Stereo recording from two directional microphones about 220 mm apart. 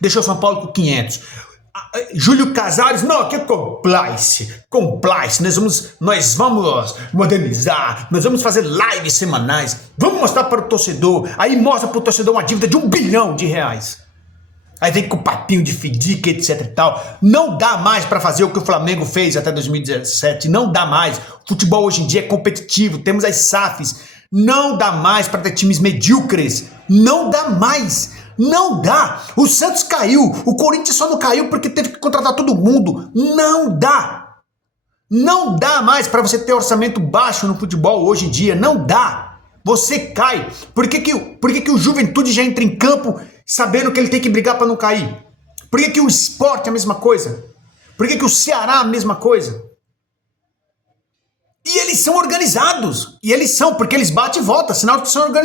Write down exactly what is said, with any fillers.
deixou São Paulo com quinhentos. Júlio Casares, não, aqui é compliance, compliance, nós vamos, nós vamos modernizar, nós vamos fazer lives semanais, vamos mostrar para o torcedor, aí mostra para o torcedor uma dívida de um bilhão de reais. Aí vem com papinho de FDIC, etc e tal. Não dá mais para fazer o que o Flamengo fez até dois mil e dezessete, não dá mais. O futebol hoje em dia é competitivo, temos as S A Fs, não dá mais para ter times medíocres, não dá mais. Não dá, o Santos caiu, o Corinthians só não caiu porque teve que contratar todo mundo, não dá, não dá mais para você ter orçamento baixo no futebol hoje em dia, não dá, você cai, por que que, por que que o Juventude já entra em campo sabendo que ele tem que brigar para não cair? Por que que o Sport é a mesma coisa? Por que que o Ceará é a mesma coisa? E eles são organizados, e eles são, porque eles batem e voltam, sinal que são organizados.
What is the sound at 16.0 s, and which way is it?
A man's voice, 20° right (ahead or behind).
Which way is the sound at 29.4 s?
15° right (ahead or behind).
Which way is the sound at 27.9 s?
15° right (ahead or behind).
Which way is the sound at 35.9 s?
Centre (ahead or behind).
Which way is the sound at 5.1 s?
Centre (ahead or behind).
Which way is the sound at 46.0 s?
Centre (ahead or behind).